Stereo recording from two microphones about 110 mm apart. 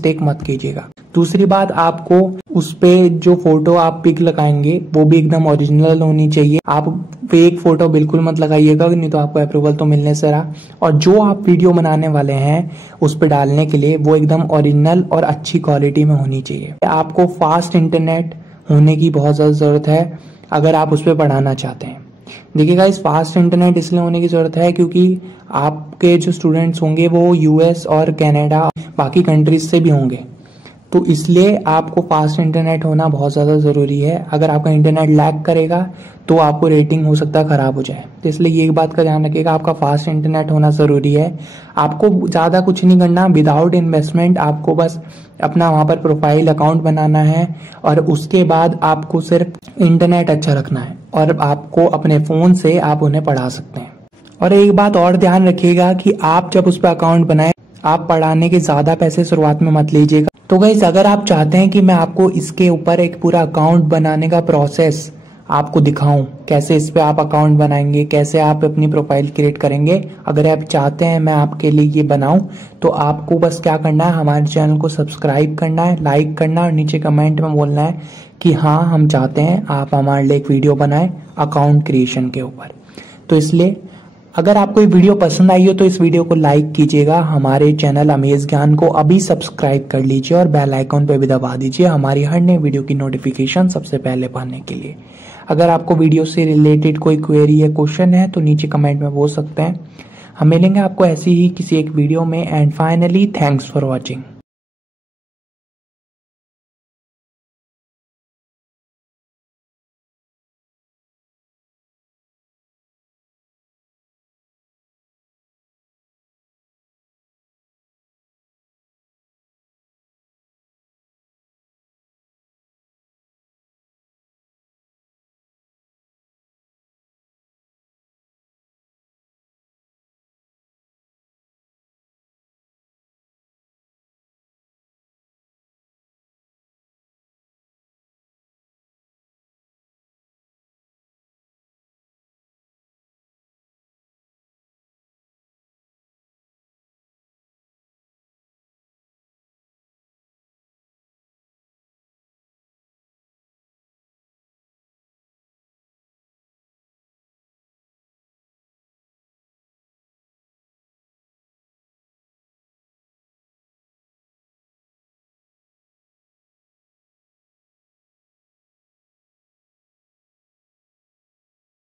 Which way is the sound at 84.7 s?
15° right (ahead or behind).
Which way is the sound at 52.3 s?
20° right (ahead or behind).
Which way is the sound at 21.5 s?
35° right (ahead or behind).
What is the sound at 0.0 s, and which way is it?
A man's voice, 30° right (ahead or behind).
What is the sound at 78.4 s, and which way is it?
A woman's voice, 35° right (ahead or behind).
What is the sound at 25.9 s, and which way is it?
Speech, 25° right (ahead or behind).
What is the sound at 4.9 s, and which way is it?
A man's voice, 25° right (ahead or behind).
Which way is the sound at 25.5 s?
40° right (ahead or behind).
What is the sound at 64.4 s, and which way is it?
A woman's voice, 30° right (ahead or behind).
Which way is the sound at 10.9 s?
15° right (ahead or behind).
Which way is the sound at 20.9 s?
20° right (ahead or behind).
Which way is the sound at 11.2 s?
25° right (ahead or behind).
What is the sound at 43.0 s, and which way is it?
A woman's voice, 25° right (ahead or behind).